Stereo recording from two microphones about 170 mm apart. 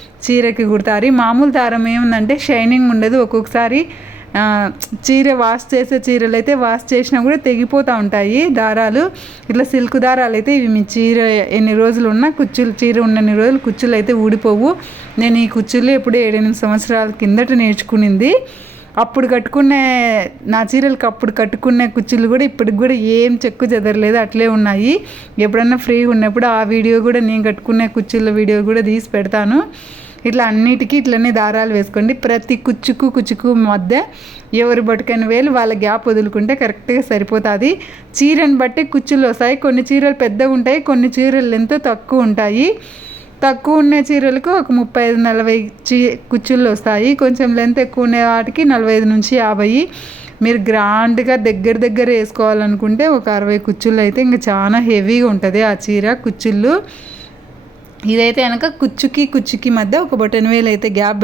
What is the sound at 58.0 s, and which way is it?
A woman's voice, 5° right (ahead or behind).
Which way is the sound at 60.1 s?
30° right (ahead or behind).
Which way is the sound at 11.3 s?
25° right (ahead or behind).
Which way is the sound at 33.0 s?
20° right (ahead or behind).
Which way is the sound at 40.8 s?
10° right (ahead or behind).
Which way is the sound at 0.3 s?
10° right (ahead or behind).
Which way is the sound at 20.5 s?
15° right (ahead or behind).